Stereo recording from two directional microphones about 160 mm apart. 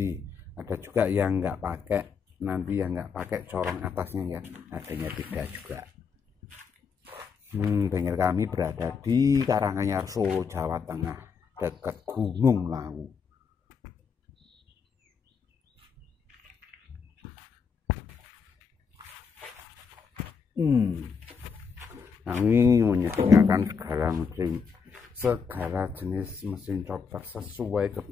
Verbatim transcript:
Ada juga yang nggak pakai, nanti yang nggak pakai corong atasnya ya, adanya tiga juga. Hmm, bengkel kami berada di Karanganyar, Solo, Jawa Tengah, dekat Gunung Lawu. Hmm, kami menyediakan segala mesin, segala jenis mesin chopper sesuai kebutuhan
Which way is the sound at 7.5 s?
15° right (ahead or behind).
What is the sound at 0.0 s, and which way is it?
Speech, 15° right (ahead or behind).